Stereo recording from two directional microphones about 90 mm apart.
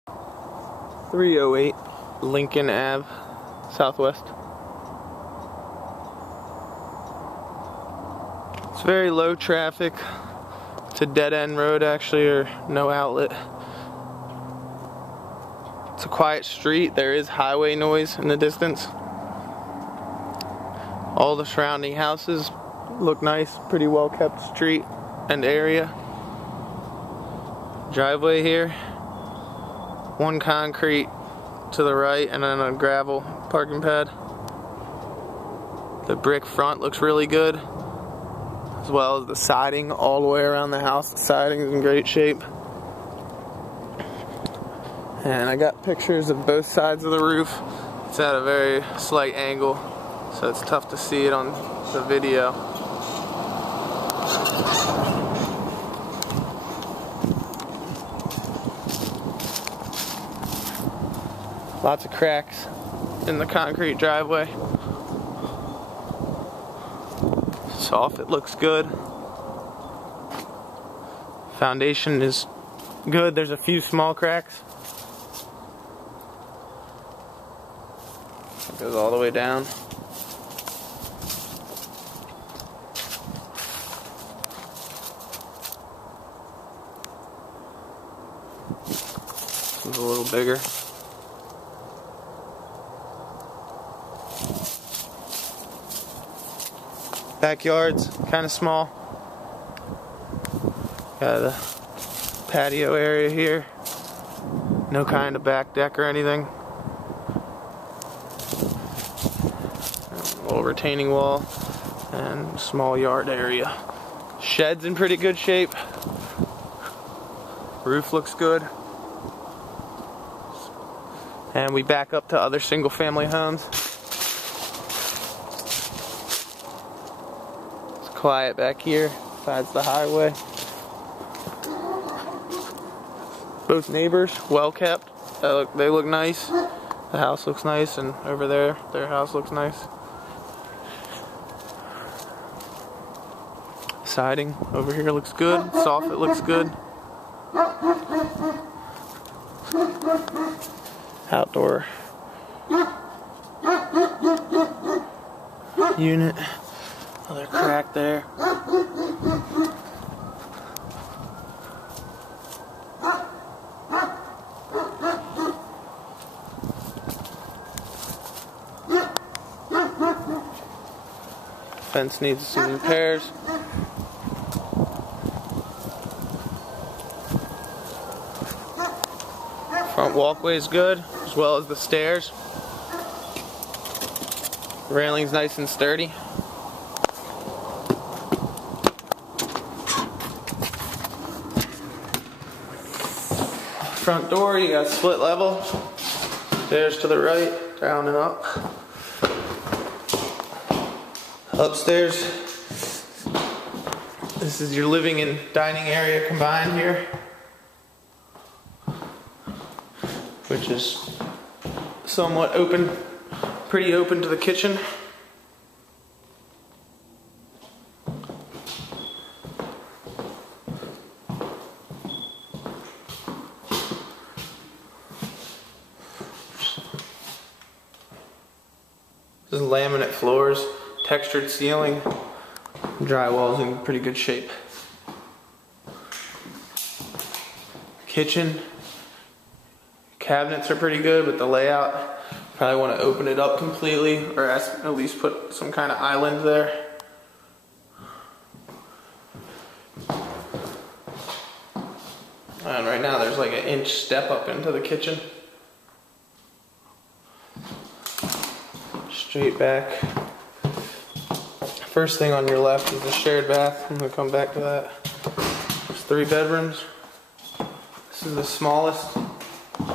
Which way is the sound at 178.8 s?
35° left (ahead or behind).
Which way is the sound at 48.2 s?
5° right (ahead or behind).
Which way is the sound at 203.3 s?
20° right (ahead or behind).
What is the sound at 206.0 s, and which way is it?
Speech, 15° right (ahead or behind).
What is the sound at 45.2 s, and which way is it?
Speech, 20° left (ahead or behind).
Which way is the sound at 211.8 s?
15° right (ahead or behind).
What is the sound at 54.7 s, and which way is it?
Goose, 35° left (ahead or behind).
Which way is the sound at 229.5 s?
5° left (ahead or behind).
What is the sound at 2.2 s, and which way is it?
Speech, 10° left (ahead or behind).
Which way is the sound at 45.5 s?
35° left (ahead or behind).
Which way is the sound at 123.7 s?
10° left (ahead or behind).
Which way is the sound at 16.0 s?
5° left (ahead or behind).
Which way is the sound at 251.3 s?
10° right (ahead or behind).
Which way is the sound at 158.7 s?
35° left (ahead or behind).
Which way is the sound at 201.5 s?
5° left (ahead or behind).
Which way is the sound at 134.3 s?
10° left (ahead or behind).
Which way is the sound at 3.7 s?
10° right (ahead or behind).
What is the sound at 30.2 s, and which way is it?
Speech, 5° left (ahead or behind).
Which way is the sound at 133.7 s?
30° left (ahead or behind).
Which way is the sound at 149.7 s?
25° right (ahead or behind).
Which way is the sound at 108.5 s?
Centre (ahead or behind).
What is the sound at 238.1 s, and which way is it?
Speech, 15° left (ahead or behind).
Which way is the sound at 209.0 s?
5° left (ahead or behind).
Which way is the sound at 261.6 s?
5° left (ahead or behind).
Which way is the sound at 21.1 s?
Centre (ahead or behind).